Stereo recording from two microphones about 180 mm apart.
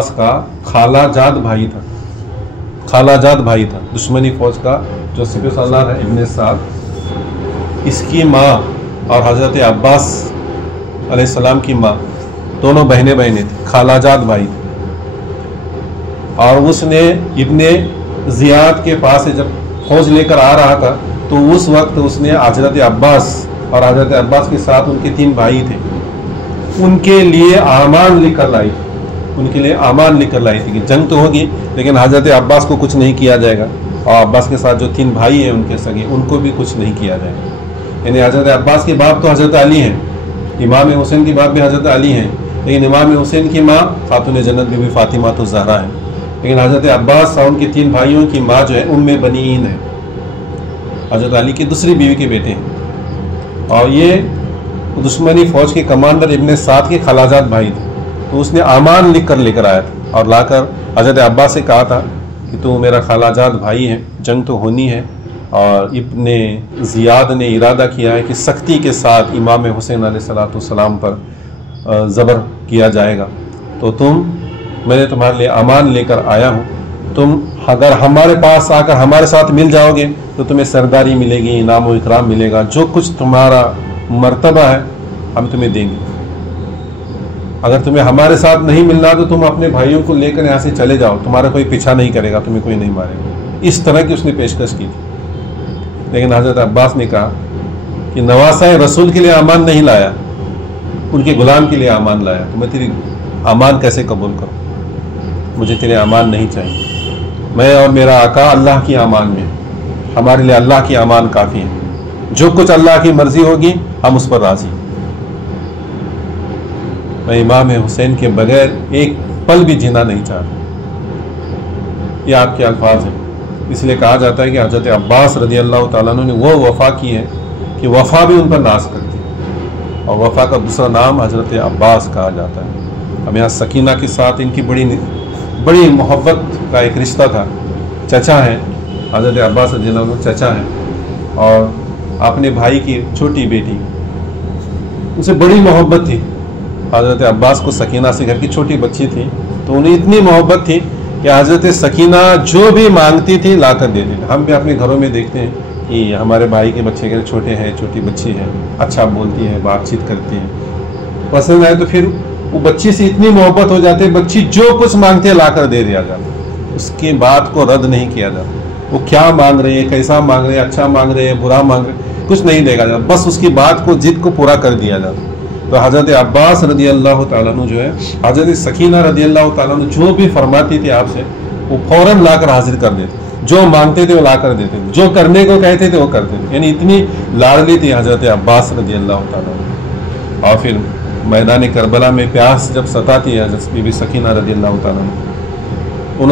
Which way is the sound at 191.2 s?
45° left (ahead or behind).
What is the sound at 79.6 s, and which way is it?
A man's voice, 40° left (ahead or behind).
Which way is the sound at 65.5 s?
40° left (ahead or behind).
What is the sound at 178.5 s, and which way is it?
A man's voice, 50° left (ahead or behind).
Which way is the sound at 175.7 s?
35° left (ahead or behind).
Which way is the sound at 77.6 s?
30° left (ahead or behind).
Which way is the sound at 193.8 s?
50° left (ahead or behind).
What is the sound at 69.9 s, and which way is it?
A man's voice, 45° left (ahead or behind).